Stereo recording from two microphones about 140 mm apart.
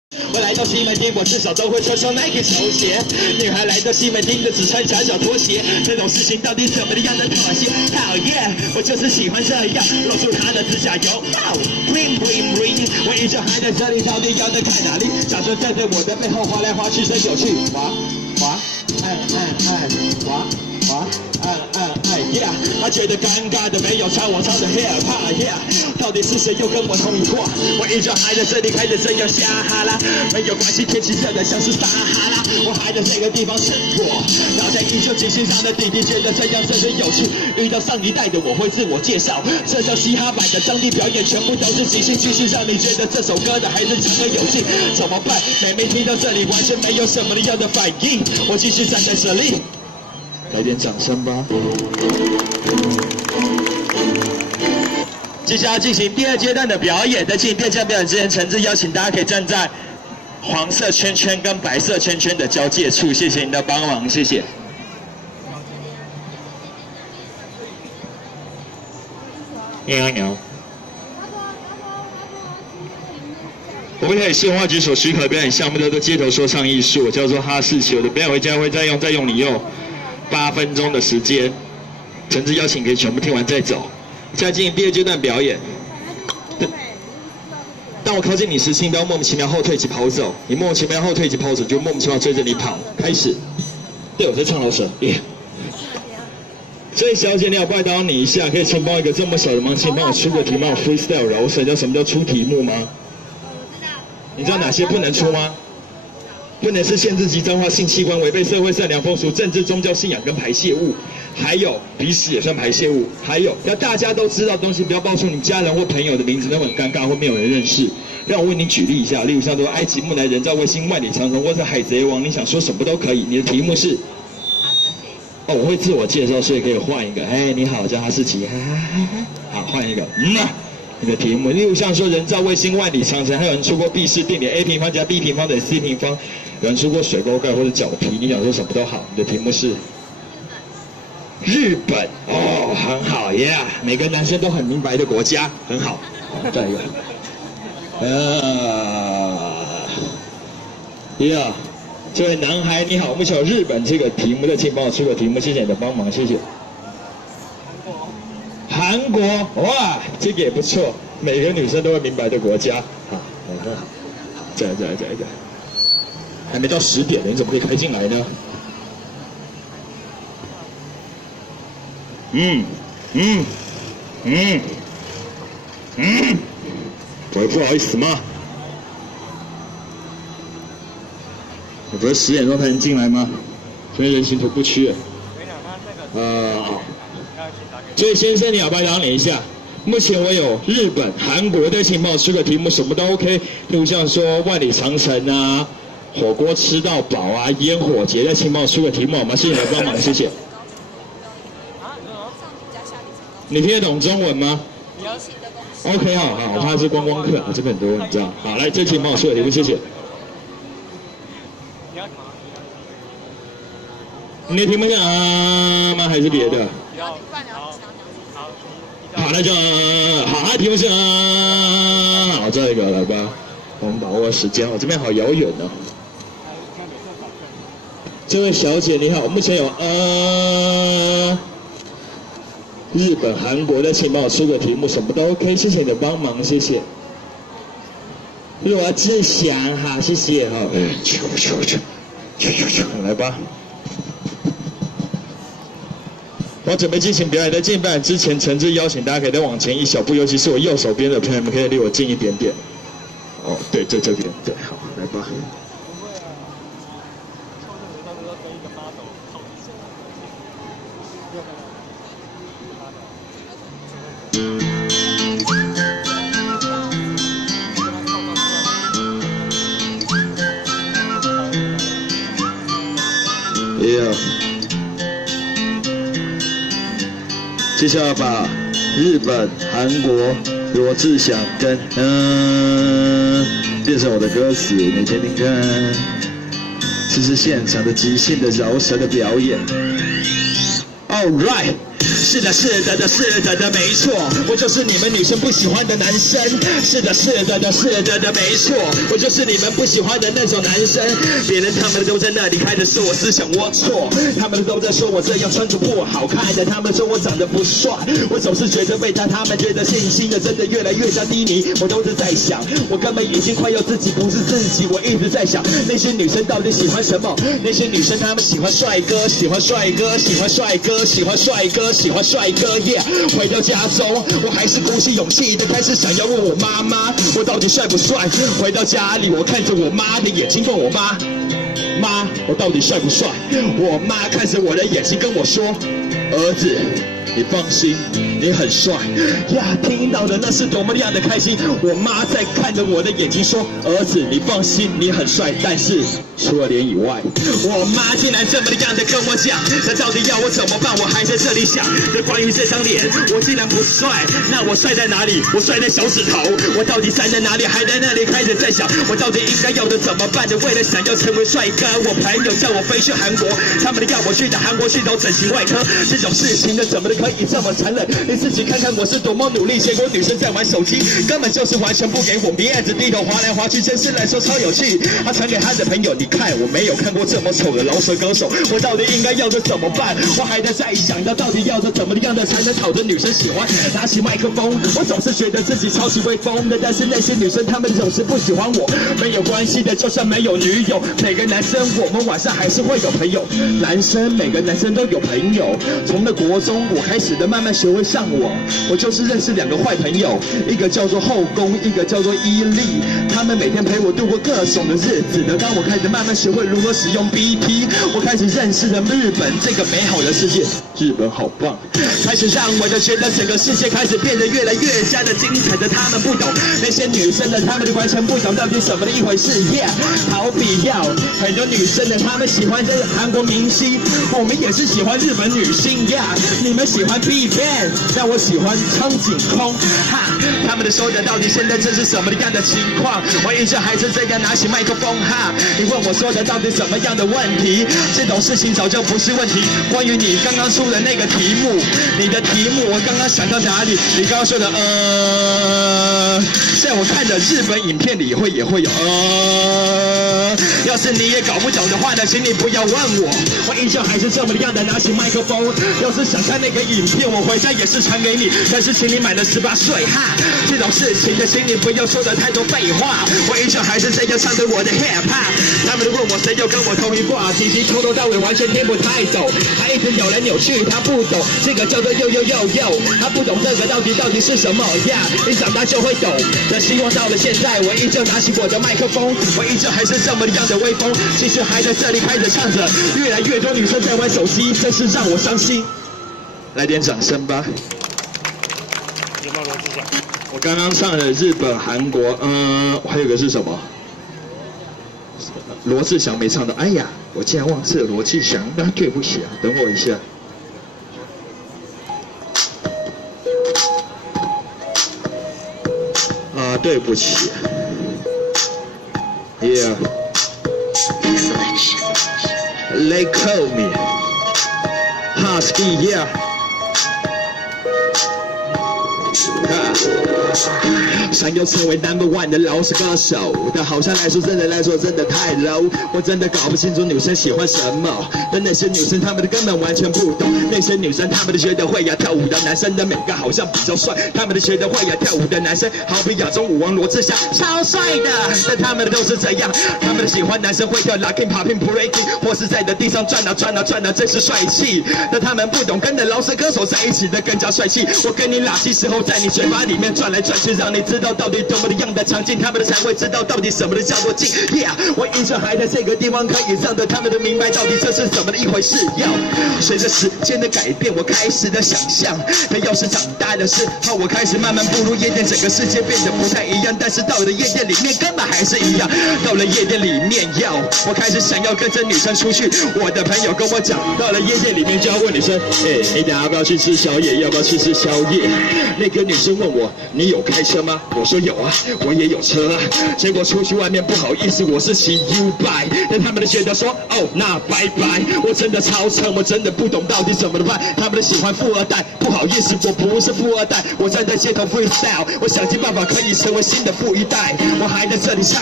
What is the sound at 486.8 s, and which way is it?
A man's voice, 25° right (ahead or behind).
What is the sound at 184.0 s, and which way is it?
A man's voice, 40° right (ahead or behind).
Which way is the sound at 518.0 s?
25° right (ahead or behind).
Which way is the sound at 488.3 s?
65° left (ahead or behind).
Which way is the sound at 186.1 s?
45° right (ahead or behind).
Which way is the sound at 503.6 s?
30° right (ahead or behind).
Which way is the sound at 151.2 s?
50° left (ahead or behind).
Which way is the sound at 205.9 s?
45° right (ahead or behind).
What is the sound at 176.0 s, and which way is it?
A man's voice, 75° right (ahead or behind).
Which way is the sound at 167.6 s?
35° right (ahead or behind).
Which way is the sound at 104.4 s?
75° right (ahead or behind).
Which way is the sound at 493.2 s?
35° right (ahead or behind).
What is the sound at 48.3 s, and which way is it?
Speech, 40° right (ahead or behind).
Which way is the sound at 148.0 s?
50° left (ahead or behind).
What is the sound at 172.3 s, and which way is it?
Speech, 60° right (ahead or behind).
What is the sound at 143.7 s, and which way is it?
Speech, 50° right (ahead or behind).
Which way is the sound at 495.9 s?
30° right (ahead or behind).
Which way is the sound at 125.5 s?
65° right (ahead or behind).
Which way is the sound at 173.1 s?
75° right (ahead or behind).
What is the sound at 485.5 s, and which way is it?
A man's voice, 20° right (ahead or behind).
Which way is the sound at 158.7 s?
55° left (ahead or behind).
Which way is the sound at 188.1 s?
40° right (ahead or behind).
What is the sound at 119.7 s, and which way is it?
A man's voice, 65° right (ahead or behind).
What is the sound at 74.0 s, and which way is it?
A man's voice, 5° left (ahead or behind).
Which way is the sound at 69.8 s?
10° left (ahead or behind).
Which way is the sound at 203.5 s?
45° right (ahead or behind).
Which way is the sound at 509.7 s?
25° right (ahead or behind).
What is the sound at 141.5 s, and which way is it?
A man's voice, 65° right (ahead or behind).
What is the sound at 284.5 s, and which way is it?
Speech, 5° left (ahead or behind).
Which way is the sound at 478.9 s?
30° right (ahead or behind).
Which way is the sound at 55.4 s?
5° right (ahead or behind).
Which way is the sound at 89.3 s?
Centre (ahead or behind).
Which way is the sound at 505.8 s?
25° right (ahead or behind).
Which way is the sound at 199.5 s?
15° left (ahead or behind).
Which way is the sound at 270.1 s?
Centre (ahead or behind).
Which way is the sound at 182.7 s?
20° right (ahead or behind).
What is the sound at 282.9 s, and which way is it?
Music, 5° left (ahead or behind).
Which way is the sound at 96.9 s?
70° right (ahead or behind).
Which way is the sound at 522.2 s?
40° right (ahead or behind).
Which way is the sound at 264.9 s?
Centre (ahead or behind).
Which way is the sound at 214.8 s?
45° right (ahead or behind).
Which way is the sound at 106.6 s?
75° right (ahead or behind).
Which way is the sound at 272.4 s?
Centre (ahead or behind).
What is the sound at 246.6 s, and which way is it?
Speech, centre (ahead or behind).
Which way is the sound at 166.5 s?
25° right (ahead or behind).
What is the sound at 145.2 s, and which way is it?
A man's voice, 5° left (ahead or behind).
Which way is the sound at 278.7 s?
5° left (ahead or behind).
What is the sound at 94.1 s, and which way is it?
A man's voice, 40° right (ahead or behind).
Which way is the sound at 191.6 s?
45° right (ahead or behind).